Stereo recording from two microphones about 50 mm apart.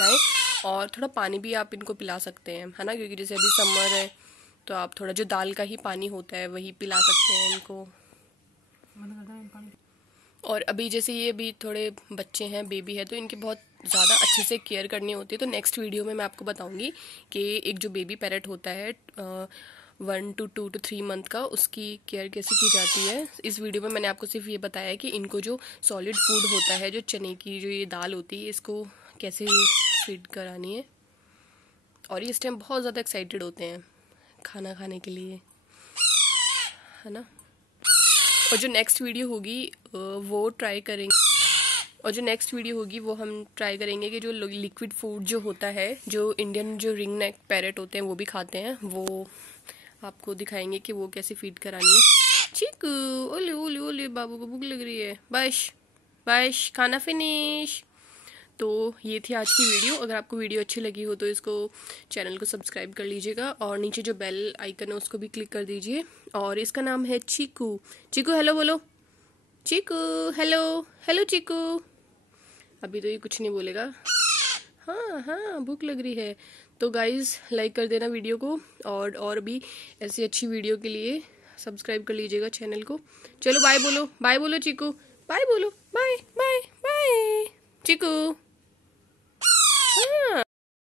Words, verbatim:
और थोड़ा पानी भी आप इनको पिला सकते हैं, है ना, क्योंकि जैसे अभी समर है तो आप थोड़ा जो दाल का ही पानी होता है वही पिला सकते हैं इनको। और अभी जैसे ये अभी थोड़े बच्चे हैं, बेबी है, तो इनकी बहुत ज़्यादा अच्छे से केयर करनी होती है। तो नेक्स्ट वीडियो में मैं आपको बताऊंगी कि एक जो बेबी पैरेट होता है one two to to three month का, उसकी केयर कैसे की जाती है। इस वीडियो में मैंने आपको सिर्फ ये बताया है कि इनको जो सॉलिड फूड होता है, जो चने की जो ये दाल होती है, इसको कैसे फीड करानी है। और ये इस टाइम बहुत ज़्यादा एक्साइटेड होते हैं खाना खाने के लिए, है ना। और जो नेक्स्ट वीडियो होगी वो ट्राई करेंगे और जो नेक्स्ट वीडियो होगी वो हम ट्राई करेंगे कि जो लिक्विड फूड जो होता है, जो इंडियन जो रिंग नेक पैरेट होते हैं वो भी खाते हैं, वो आपको दिखाएंगे कि वो कैसे फीड करानी है। चीकू, ओले ओले ओले, बाबू को भूख लग रही है, बश बश, खाना फिनिश। तो ये थी आज की वीडियो। अगर आपको वीडियो अच्छी लगी हो तो इसको चैनल को सब्सक्राइब कर लीजिएगा और नीचे जो बेल आइकन है उसको भी क्लिक कर दीजिए। और इसका नाम है चीकू। चीकू हेलो बोलो, चीकू हेलो, हेलो चीकू। अभी तो ये कुछ नहीं बोलेगा। हाँ हाँ भूख लग रही है। तो गाइज लाइक कर देना वीडियो को, और और भी ऐसी अच्छी वीडियो के लिए सब्सक्राइब कर लीजिएगा चैनल को। चलो बाय बोलो, बाय बोलो चीकू, बाय बोलो, बाय बाय बाय चीकू। हाँ।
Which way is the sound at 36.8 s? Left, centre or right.
Centre.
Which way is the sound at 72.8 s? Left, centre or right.
Right.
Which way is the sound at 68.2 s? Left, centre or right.
Right.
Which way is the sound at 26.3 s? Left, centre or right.
Left.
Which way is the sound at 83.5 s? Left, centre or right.
Centre.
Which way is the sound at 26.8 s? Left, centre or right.
Right.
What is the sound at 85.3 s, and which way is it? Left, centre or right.
Speech, right.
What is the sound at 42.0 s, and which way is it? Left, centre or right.
A woman's voice, right.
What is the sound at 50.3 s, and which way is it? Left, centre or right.
Speech, right.